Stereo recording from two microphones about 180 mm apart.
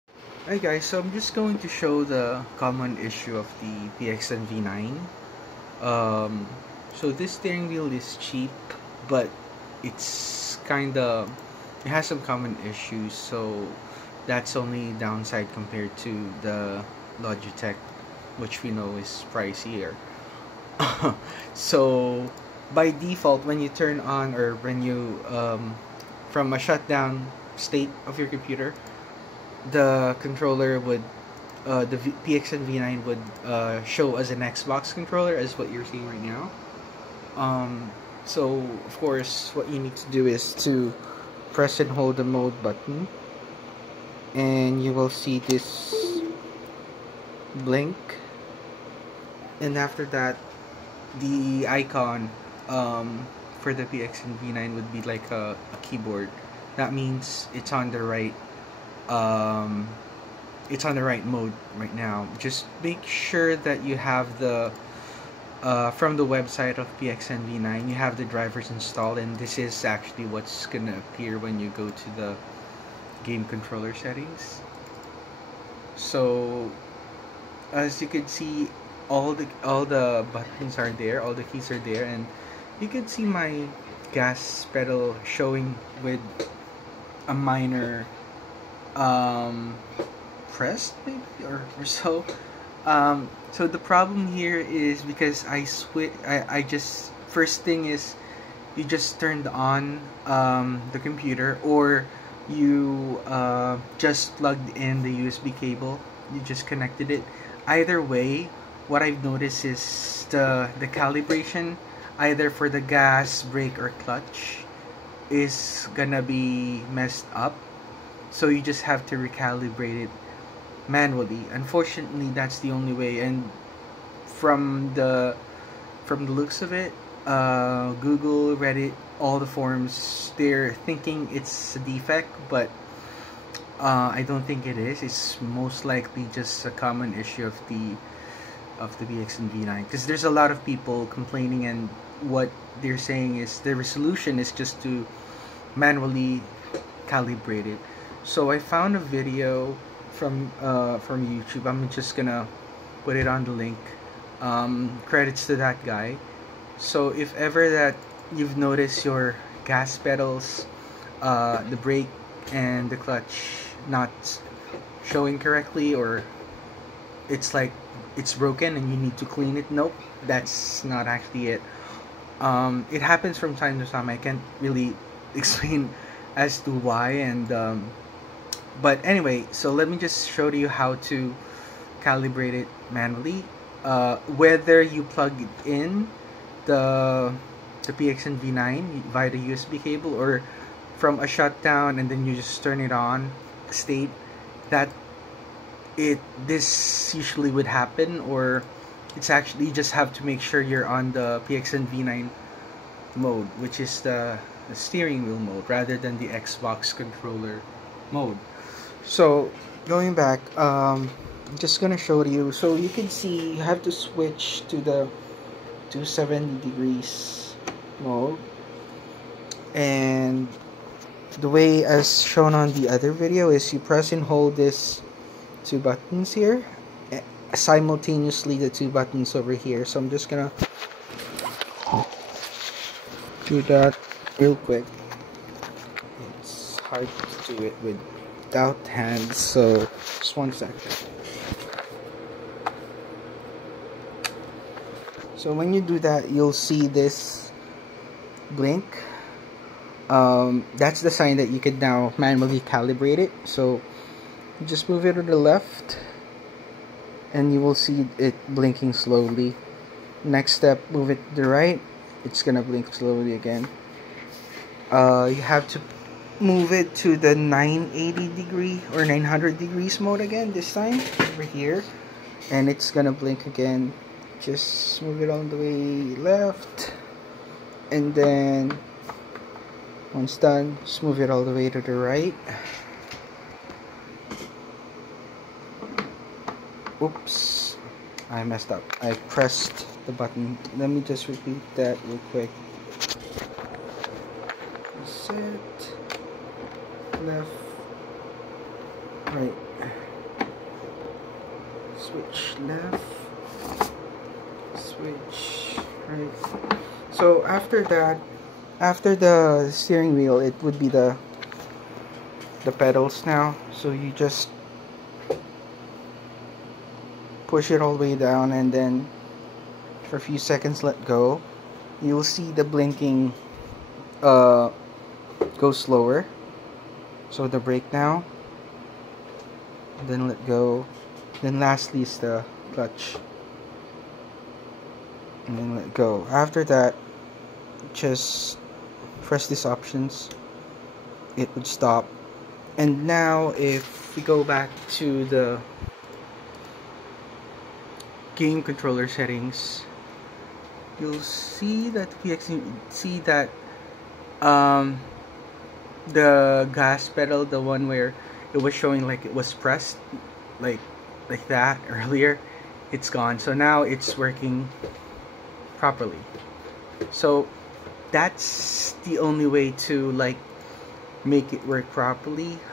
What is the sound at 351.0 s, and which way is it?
Speech, 15° left (ahead or behind).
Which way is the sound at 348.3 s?
10° left (ahead or behind).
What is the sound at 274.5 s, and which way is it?
Speech, 15° right (ahead or behind).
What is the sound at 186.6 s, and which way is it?
Speech, 15° left (ahead or behind).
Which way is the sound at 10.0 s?
Centre (ahead or behind).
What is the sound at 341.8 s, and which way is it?
Speech, 5° right (ahead or behind).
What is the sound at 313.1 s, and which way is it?
Speech, 5° left (ahead or behind).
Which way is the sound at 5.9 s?
5° left (ahead or behind).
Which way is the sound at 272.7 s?
15° right (ahead or behind).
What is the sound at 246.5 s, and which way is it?
Speech, 20° left (ahead or behind).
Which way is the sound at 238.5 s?
65° right (ahead or behind).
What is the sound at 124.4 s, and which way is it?
Speech, 15° left (ahead or behind).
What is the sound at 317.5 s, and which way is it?
Speech, 5° left (ahead or behind).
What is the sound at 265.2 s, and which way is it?
Speech, 10° right (ahead or behind).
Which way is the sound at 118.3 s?
10° left (ahead or behind).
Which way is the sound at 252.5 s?
20° left (ahead or behind).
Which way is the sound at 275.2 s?
10° left (ahead or behind).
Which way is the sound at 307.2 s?
90° right.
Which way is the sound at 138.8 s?
15° left (ahead or behind).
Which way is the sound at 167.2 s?
10° left (ahead or behind).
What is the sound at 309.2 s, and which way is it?
Speech, 5° left (ahead or behind).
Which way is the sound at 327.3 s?
5° left (ahead or behind).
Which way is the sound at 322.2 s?
15° right (ahead or behind).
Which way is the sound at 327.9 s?
10° right (ahead or behind).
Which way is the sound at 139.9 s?
15° left (ahead or behind).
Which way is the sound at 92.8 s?
10° left (ahead or behind).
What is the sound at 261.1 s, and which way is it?
Speech, 15° left (ahead or behind).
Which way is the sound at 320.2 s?
5° left (ahead or behind).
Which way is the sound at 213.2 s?
5° right (ahead or behind).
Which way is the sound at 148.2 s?
15° left (ahead or behind).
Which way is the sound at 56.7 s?
5° left (ahead or behind).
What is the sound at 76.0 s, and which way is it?
Speech, 10° left (ahead or behind).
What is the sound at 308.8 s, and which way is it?
Speech, 5° right (ahead or behind).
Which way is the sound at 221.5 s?
10° left (ahead or behind).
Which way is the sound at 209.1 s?
5° left (ahead or behind).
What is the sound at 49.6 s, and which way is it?
Speech, 10° left (ahead or behind).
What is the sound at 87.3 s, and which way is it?
Speech, 10° left (ahead or behind).